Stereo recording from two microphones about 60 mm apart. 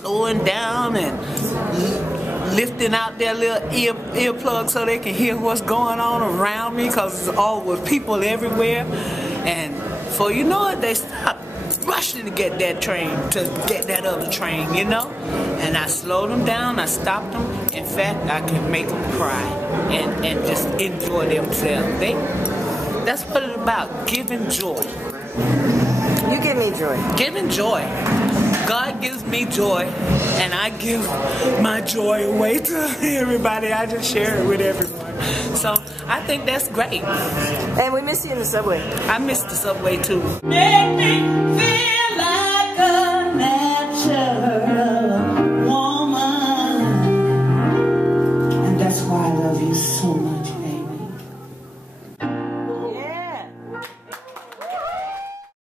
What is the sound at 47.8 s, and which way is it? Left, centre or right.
Music, centre.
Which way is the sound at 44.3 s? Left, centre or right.
Centre.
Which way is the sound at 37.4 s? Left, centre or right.
Right.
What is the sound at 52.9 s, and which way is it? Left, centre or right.
Music, right.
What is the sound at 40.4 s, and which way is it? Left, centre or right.
Music, centre.